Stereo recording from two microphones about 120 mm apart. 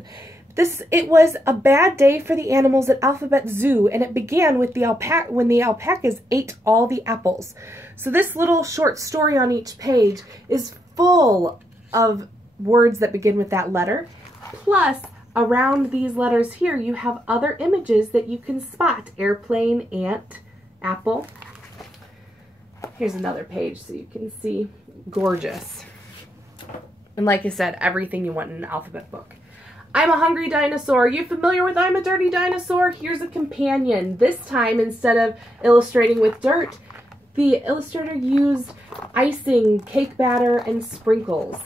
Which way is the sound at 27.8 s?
10° right (ahead or behind).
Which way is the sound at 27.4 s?
Centre (ahead or behind).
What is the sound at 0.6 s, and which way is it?
A woman's voice, 25° right (ahead or behind).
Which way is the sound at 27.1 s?
20° left (ahead or behind).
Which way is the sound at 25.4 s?
Centre (ahead or behind).